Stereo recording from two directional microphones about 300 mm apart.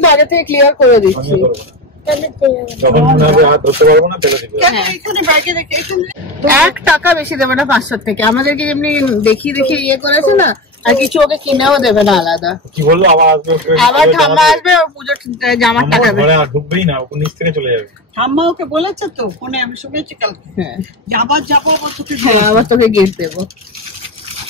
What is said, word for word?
আগে থেকে ক্লিয়ার করে দিচ্ছি। এক টাকা বেশি দেবে না পাঁচশো থেকে, আমাদেরকে যেমনি দেখি দেখি ইয়ে করেছে না, আর কিছু ওকে কিনেও দেবে না আলাদা। কি বললো আবার ঠাম্মা আসবে পুজোর জামার টাকা ঢুকবেই না, ওকে নিচ থেকে চলে যাবে। ঠাম্মা ওকে বলেছে তো ফোনে, আমি শুনেছি কালকে। হ্যাঁ আবার যাবো, আবার তোকে আবার তোকে গিফট দেবো।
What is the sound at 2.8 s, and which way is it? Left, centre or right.
Speech, right.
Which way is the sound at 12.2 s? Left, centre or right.
Centre.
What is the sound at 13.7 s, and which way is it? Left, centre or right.
Speech, centre.